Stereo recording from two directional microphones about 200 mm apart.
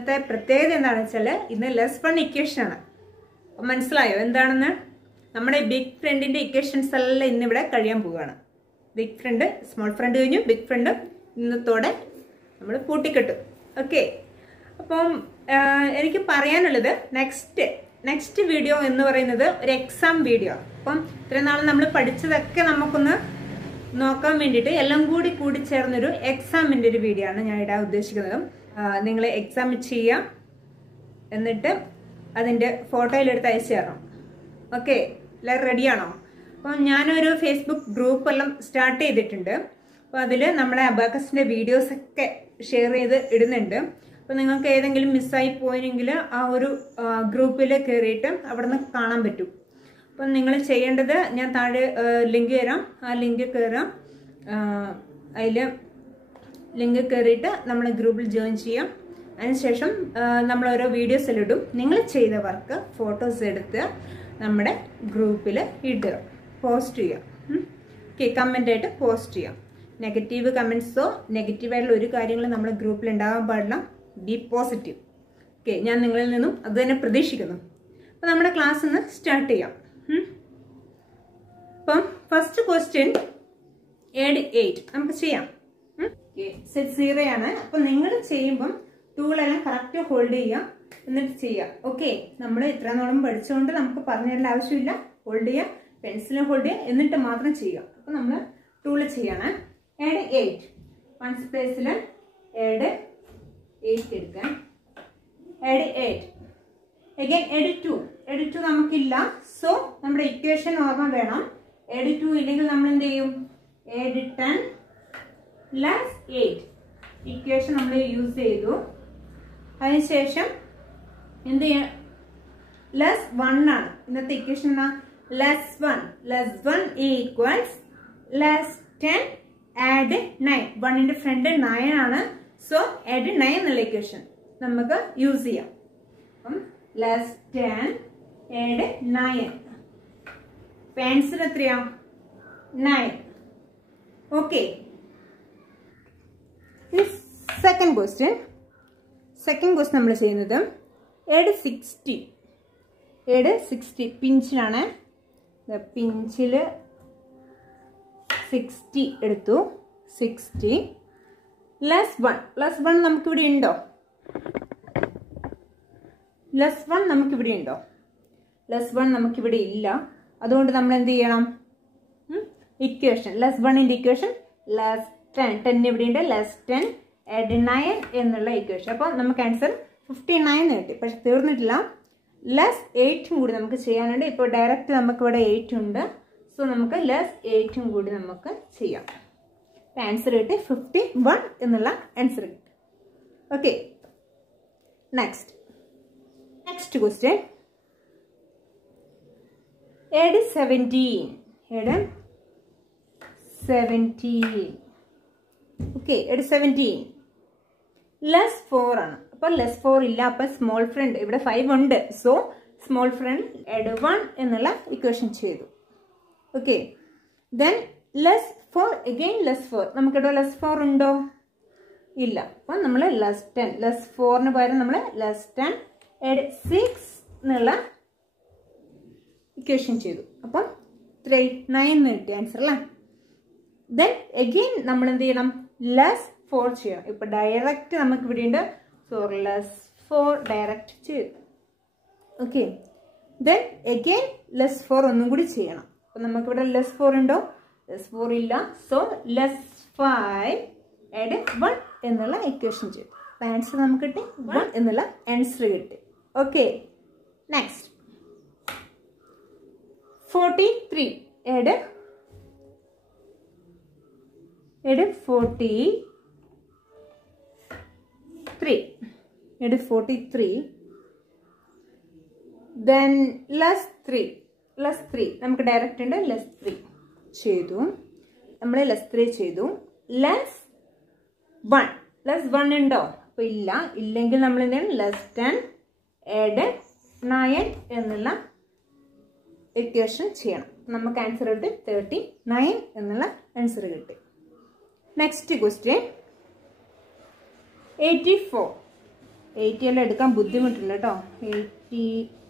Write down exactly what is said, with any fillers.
പ്രത്യേകത എന്താണെന്ന് വെച്ചാൽ ഇന്ന് ലെസ് വൺ ഇക്വേഷൻ ആണ്. മനസ്സിലായോ എന്താണെന്ന്? നമ്മുടെ ബിഗ് ഫ്രണ്ടിന്റെ ഇക്വേഷൻസ് എല്ലാം ഇന്നിവിടെ കഴിയാൻ പോവുകയാണ്. ബിഗ് ഫ്രണ്ട്, സ്മോൾ ഫ്രണ്ട് കഴിഞ്ഞു, ബിഗ് ഫ്രണ്ട് ഇന്നത്തോടെ നമ്മൾ കൂട്ടിക്കെട്ടും. ഓക്കെ, അപ്പം എനിക്ക് പറയാനുള്ളത് നെക്സ്റ്റ് നെക്സ്റ്റ് വീഡിയോ എന്ന് പറയുന്നത് ഒരു എക്സാം വീഡിയോ. അപ്പം ഇത്രയും നാൾ നമ്മൾ പഠിച്ചതൊക്കെ നമുക്കൊന്ന് നോക്കാൻ വേണ്ടിയിട്ട് എല്ലാം കൂടി കൂടി ചേർന്നൊരു എക്സാമിൻ്റെ ഒരു വീഡിയോ ആണ് ഞാൻ ഇടാൻ ഉദ്ദേശിക്കുന്നത്. നിങ്ങൾ എക്സാം ചെയ്യാം, എന്നിട്ട് അതിൻ്റെ ഫോട്ടോയിലെടുത്ത് അയച്ചു തരണം. ഓക്കെ, എല്ലാവരും റെഡിയാണോ? അപ്പം ഞാനൊരു ഫേസ്ബുക്ക് ഗ്രൂപ്പ് എല്ലാം സ്റ്റാർട്ട് ചെയ്തിട്ടുണ്ട്. അപ്പോൾ അതിൽ നമ്മളെ അബാക്കസിൻ്റെ വീഡിയോസൊക്കെ ഷെയർ ചെയ്ത് ഇടുന്നുണ്ട്. അപ്പോൾ നിങ്ങൾക്ക് ഏതെങ്കിലും മിസ്സായി പോയെങ്കിൽ ആ ഒരു ഗ്രൂപ്പിൽ കയറിയിട്ട് അവിടെ നിന്ന് കാണാൻ പറ്റും. അപ്പം നിങ്ങൾ ചെയ്യേണ്ടത്, ഞാൻ താഴെ ലിങ്ക് തരാം, ആ ലിങ്ക് കയറാം, അതിൽ ലിങ്ക് കയറിയിട്ട് നമ്മൾ ഗ്രൂപ്പിൽ ജോയിൻ ചെയ്യാം. അതിനുശേഷം നമ്മൾ ഓരോ വീഡിയോസിൽ ഇടും. നിങ്ങൾ ചെയ്ത വർക്ക് ഫോട്ടോസ് എടുത്ത് നമ്മുടെ ഗ്രൂപ്പിൽ ഇടുക, പോസ്റ്റ് ചെയ്യാം. ഓക്കെ, കമൻ്റായിട്ട് പോസ്റ്റ് ചെയ്യാം. നെഗറ്റീവ് കമൻറ്റ്സോ നെഗറ്റീവായിട്ടുള്ള ഒരു കാര്യങ്ങളും നമ്മുടെ ഗ്രൂപ്പിൽ ഉണ്ടാകാൻ പാടില്ല. B positive. ഓക്കെ, ഞാൻ നിങ്ങളിൽ നിന്നും അത് തന്നെ പ്രതീക്ഷിക്കുന്നു. അപ്പോൾ നമ്മുടെ ക്ലാസ് ഒന്ന് സ്റ്റാർട്ട് ചെയ്യാം. അപ്പം ഫസ്റ്റ് ക്വസ്റ്റ്യൻ ഏഡ് എയ്റ്റ് നമുക്ക് ചെയ്യാം. സെറ്റ് സീറോ ആണ്. അപ്പൊ നിങ്ങൾ ചെയ്യുമ്പം ടൂളെല്ലാം കറക്റ്റ് ഹോൾഡ് ചെയ്യാം, എന്നിട്ട് ചെയ്യാം. ഓക്കെ, നമ്മൾ ഇത്ര നാളും പഠിച്ചുകൊണ്ട് നമുക്ക് പറഞ്ഞു തരേണ്ട ആവശ്യമില്ല. ഹോൾഡ് ചെയ്യാം, പെൻസിലും ഹോൾഡ് ചെയ്യാം, എന്നിട്ട് മാത്രം ചെയ്യുക. അപ്പൊ നമ്മൾ ടൂള് ചെയ്യാണ്. ഏഡ് എയ്റ്റ്, വൺസ് പ്ലേസിൽ ഏഡ് എയ്റ്റ് എടുക്കാം. Add eight again add to. Add to നമുക്കില്ല, സോ നമ്മുടെ ഇക്വേഷൻ ഓർമ്മ വേണം. ഏഡ് ടു ഇല്ലെങ്കിൽ നമ്മൾ എന്ത് ചെയ്യും? Add ten plus eight equation നമ്മൾ യൂസ് ചെയ്തു. അതിനുശേഷം എന്ത് ചെയ്യാം? ലെസ് വൺ ആണ് ഇന്നത്തെ ഇക്വേഷൻ. എന്നാ less one less one equals less ten add nine. വണ്ണിന്റെ ഫ്രണ്ട് നയൻ ആണ്, സോ ആഡ് നയൻ എന്നുള്ള ഇക്വേഷൻ നമുക്ക് യൂസ് ചെയ്യാം. അപ്പം less ten add nine. Answer എത്രയാ? Nine. Okay, second question. Second question നമ്മൾ ചെയ്യുന്നത് ഏഡ് സിക്സ്റ്റി. ഏഴ് സിക്സ്റ്റി പിഞ്ചിനാണ്. പിഞ്ചിൽ സിക്സ്റ്റി എടുത്തു. Sixty less one. Less one നമുക്കിവിടെ ഉണ്ടോ? ലെസ് വൺ നമുക്കിവിടെ ഉണ്ടോ? ലെസ് വൺ നമുക്കിവിടെ ഇല്ല. അതുകൊണ്ട് നമ്മൾ എന്ത് ചെയ്യണം? ഇക്വേഷൻ ലെസ് വണ്ണിൻ്റെ ഇക്വേഷൻ ലെസ് ടെൻ. ടെൻ ഇവിടെ ഉണ്ട്. ലെസ് ടെൻ ആഡ് നയൻ എന്നുള്ള ഇക്വേഷൻ. അപ്പോൾ നമുക്ക് ആൻസർ ഫിഫ്റ്റി നയൻ കിട്ടി. പക്ഷെ തീർന്നിട്ടില്ല. ലെസ് എയ്റ്റും കൂടി നമുക്ക് ചെയ്യാനുണ്ട്. ഇപ്പോൾ ഡയറക്റ്റ് നമുക്ക് ഇവിടെ എയ്റ്റ് ഉണ്ട്. സോ നമുക്ക് ലെസ് എയ്റ്റും കൂടി നമുക്ക് ചെയ്യാം. ആൻസർ കിട്ടി ഫിഫ്റ്റി വൺ എന്നുള്ള ആൻസർ കിട്ടി. Okay, next next question. Add seventeen. Add seventeen. Okay, add seventeen less four ആണ്. അപ്പോൾ ലെസ് ഫോർ ഇല്ല. അപ്പം സ്മോൾ ഫ്രണ്ട് ഇവിടെ ഫൈവ് ഉണ്ട്. So small front add one എന്നുള്ള ഇക്വേഷൻ ചെയ്തു. Okay, then less four again less four. നമുക്കിവിടെ less four ഉണ്ടോ? ഇല്ല. അപ്പം നമ്മൾ ലെസ് ടെൻ. ലെസ് ഫോറിന് പകരം നമ്മൾ ലെസ് ടെൻ ആഡ് സിക്സ് എന്നുള്ള ഇക്വേഷൻ ചെയ്തു. അപ്പം ത്രീ നയൻ കിട്ടി ആൻസർ അല്ലേ. ദെൻ അഗെയിൻ നമ്മൾ എന്ത് ചെയ്യണം? ലെസ് ഫോർ ചെയ്യണം. ഇപ്പം ഡയറക്റ്റ് നമുക്ക് ഇവിടെ ഉണ്ട്. സോ ലെസ് ഫോർ ഡയറക്റ്റ് ചെയ്തു. Okay, then again less four ഒന്നും കൂടി ചെയ്യണം. അപ്പം നമുക്കിവിടെ ലെസ് ഫോർ ഉണ്ടോ? ലെസ് ഫോർ ഇല്ല. So less five add one എന്നുള്ള ഇക്വേഷൻ ചെയ്തു. അപ്പം ആൻസർ നമുക്ക് കിട്ടി വൺ എന്നുള്ള ആൻസർ കിട്ടി. Okay, next forty three. Add add forty three. Add forty three. Then less three. Less three നമുക്ക് ഡയറക്റ്റ് ഉണ്ട്. ലെസ് ത്രീ ചെയ്തു. നമ്മൾ ലെസ് ത്രീ ചെയ്തു. Less one. ലെസ് വൺ ഉണ്ടോ? അപ്പോൾ ഇല്ല. ഇല്ലെങ്കിൽ നമ്മൾ എന്താണ്? ലെസ് ടെൻ ആഡ് നയൻ എന്നുള്ള ഇക്വേഷൻ ചെയ്യണം. നമുക്ക് ആൻസർ കിട്ടി തേർട്ടി നയൻ എന്നുള്ള ആൻസർ കിട്ടി. Next question eighty four. Eighty എല്ലാം എടുക്കാൻ ബുദ്ധിമുട്ടില്ല കേട്ടോ. എയ്റ്റി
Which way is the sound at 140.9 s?
10° right (ahead or behind).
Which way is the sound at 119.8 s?
10° right (ahead or behind).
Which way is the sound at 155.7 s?
15° right (ahead or behind).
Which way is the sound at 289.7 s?
15° right (ahead or behind).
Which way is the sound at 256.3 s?
15° right (ahead or behind).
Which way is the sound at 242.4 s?
15° right (ahead or behind).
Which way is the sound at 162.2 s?
20° right (ahead or behind).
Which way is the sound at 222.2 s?
10° right (ahead or behind).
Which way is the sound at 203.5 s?
10° right (ahead or behind).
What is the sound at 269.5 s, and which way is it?
A woman's voice, 15° right (ahead or behind).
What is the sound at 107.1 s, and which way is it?
A woman's voice, 15° right (ahead or behind).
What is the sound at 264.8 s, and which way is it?
A woman's voice, 15° right (ahead or behind).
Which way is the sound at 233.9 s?
20° right (ahead or behind).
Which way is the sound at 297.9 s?
10° right (ahead or behind).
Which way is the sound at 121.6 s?
15° right (ahead or behind).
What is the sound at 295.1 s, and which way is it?
A woman's voice, 15° right (ahead or behind).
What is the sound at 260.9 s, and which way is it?
A woman's voice, 15° right (ahead or behind).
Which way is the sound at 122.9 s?
10° right (ahead or behind).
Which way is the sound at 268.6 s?
5° right (ahead or behind).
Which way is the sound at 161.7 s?
15° right (ahead or behind).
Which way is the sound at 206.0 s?
15° right (ahead or behind).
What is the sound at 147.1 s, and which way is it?
A woman's voice, 10° right (ahead or behind).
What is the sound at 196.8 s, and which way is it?
A woman's voice, 10° right (ahead or behind).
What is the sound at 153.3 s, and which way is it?
Speech, 20° right (ahead or behind).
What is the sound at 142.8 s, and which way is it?
A woman's voice, 10° right (ahead or behind).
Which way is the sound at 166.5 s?
15° right (ahead or behind).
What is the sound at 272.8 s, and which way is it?
A woman's voice, 15° right (ahead or behind).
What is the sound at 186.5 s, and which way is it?
A woman's voice, 5° right (ahead or behind).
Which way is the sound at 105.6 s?
10° right (ahead or behind).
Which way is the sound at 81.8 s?
5° left (ahead or behind).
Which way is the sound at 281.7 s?
10° right (ahead or behind).